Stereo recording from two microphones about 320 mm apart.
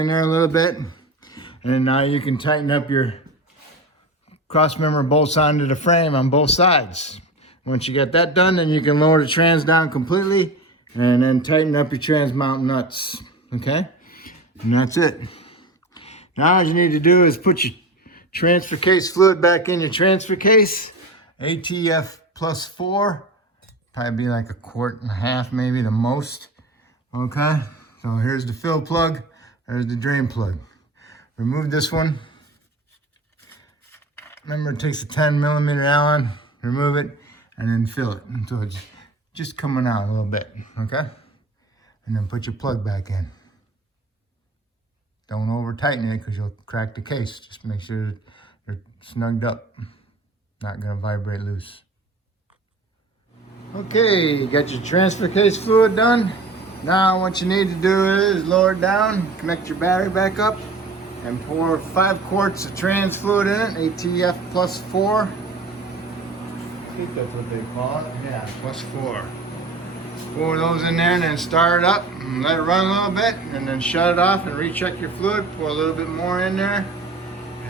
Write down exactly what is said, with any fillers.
in there a little bit, and now you can tighten up your cross member bolts onto the frame on both sides. Once you get that done, then you can lower the trans down completely and then tighten up your trans mount nuts. Okay, and that's it. Now all you need to do is put your transfer case fluid back in your transfer case. A T F plus four, probably be like a quart and a half, maybe the most. Okay, so here's the fill plug, there's the drain plug. Remove this one. Remember, it takes a ten millimeter Allen. Remove it and then fill it until it's just coming out a little bit. Okay, and then put your plug back in. Don't over tighten it because you'll crack the case. Just make sure they're snugged up, not gonna vibrate loose. Okay, you got your transfer case fluid done. Now what you need to do is lower it down, connect your battery back up, and pour five quarts of trans fluid in it, A T F plus four. I think that's what they call it. Yeah, plus four. Pour those in there and then start it up and let it run a little bit and then shut it off and recheck your fluid. Pour a little bit more in there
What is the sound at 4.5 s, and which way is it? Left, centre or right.
Speech, centre.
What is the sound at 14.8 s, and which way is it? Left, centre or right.
A man's voice, centre.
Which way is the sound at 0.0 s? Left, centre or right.
Centre.